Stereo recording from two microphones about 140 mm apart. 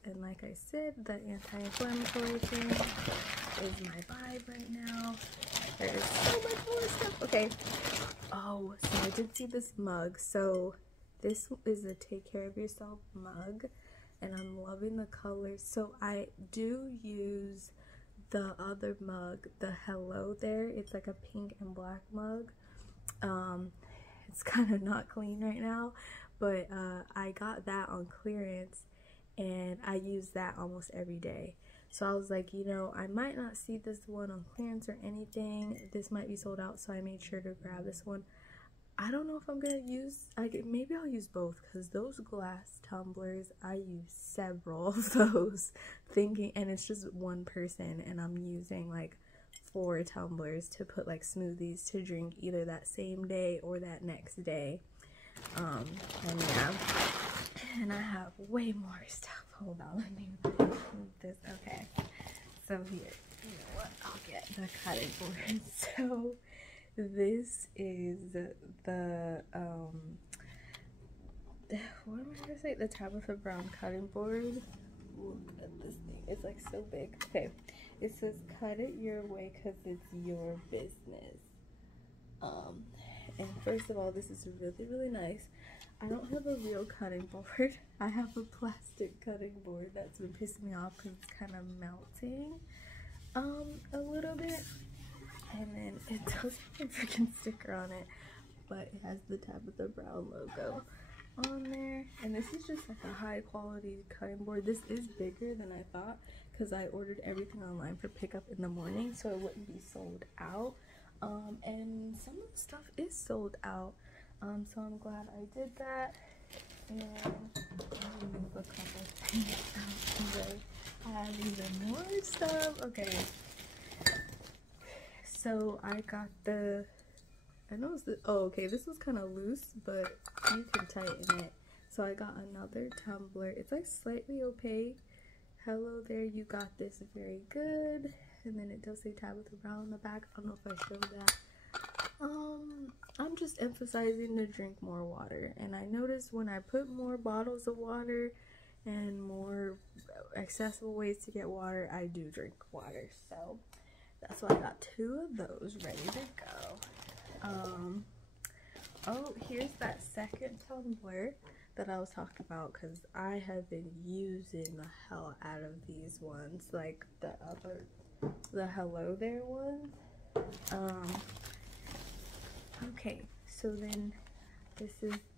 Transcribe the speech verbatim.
And like I said, the anti-inflammatory thing is my vibe right now. There is so much more stuff. Okay. Oh, so I did see this mug. So this is a Take Care of Yourself mug, and I'm loving the colors. So I do use the other mug, the Hello There. It's like a pink and black mug. Um, it's kind of not clean right now, but uh, I got that on clearance, and I use that almost every day. So I was like, you know, I might not see this one on clearance or anything. This might be sold out, so I made sure to grab this one. I don't know if I'm gonna use, like, maybe I'll use both, because those glass tumblers, I use several of those, thinking, and it's just one person, and I'm using like four tumblers to put like smoothies to drink either that same day or that next day. Um, and yeah, and I have way more stuff. Hold on, let me move this. Okay, so here, you know what, I'll get the cutting board. So this is the um what am I gonna say, the Tabitha Brown cutting board. Look at this thing, it's like so big. Okay, it says cut it your way because it's your business. Um and first of all, this is really really nice. I don't have a real cutting board. I have a plastic cutting board that's been pissing me off because it's kind of melting um a little bit. And then it does have a freaking sticker on it, but it has the Tabitha Brown logo on there. And this is just like a high quality cutting board. This is bigger than I thought because I ordered everything online for pickup in the morning, so it wouldn't be sold out. Um, and some of the stuff is sold out, um, so I'm glad I did that. And I'll move a couple things out today. I have even more stuff. Okay. So I got the, I know it's the, oh okay, this was kind of loose, but you can tighten it. So I got another tumbler. It's like slightly opaque. Hello There, you got this very good. And then it does say Tabitha Brown on the back. I don't know if I showed that. Um, I'm just emphasizing to drink more water. And I noticed when I put more bottles of water and more accessible ways to get water, I do drink water. So that's why I got two of those ready to go. Um, oh, here's that second tumbler that I was talking about, because I have been using the hell out of these ones, like the other, the Hello There ones. Um, okay, so then this is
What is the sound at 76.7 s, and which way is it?
Speech, 10° left (ahead or behind).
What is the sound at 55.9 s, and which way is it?
Speech, 35° left (ahead or behind).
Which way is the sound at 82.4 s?
40° left (ahead or behind).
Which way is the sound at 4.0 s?
70° right (ahead or behind).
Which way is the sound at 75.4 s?
35° left (ahead or behind).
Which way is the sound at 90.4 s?
20° left (ahead or behind).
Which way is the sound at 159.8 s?
Centre (ahead or behind).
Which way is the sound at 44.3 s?
20° left (ahead or behind).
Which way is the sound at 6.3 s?
15° left (ahead or behind).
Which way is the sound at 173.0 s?
5° right (ahead or behind).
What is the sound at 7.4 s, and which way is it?
Speech, 35° left (ahead or behind).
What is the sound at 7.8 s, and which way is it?
Speech, 20° left (ahead or behind).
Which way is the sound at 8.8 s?
30° left (ahead or behind).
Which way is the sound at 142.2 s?
25° left (ahead or behind).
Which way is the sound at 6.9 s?
25° left (ahead or behind).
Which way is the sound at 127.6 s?
20° left (ahead or behind).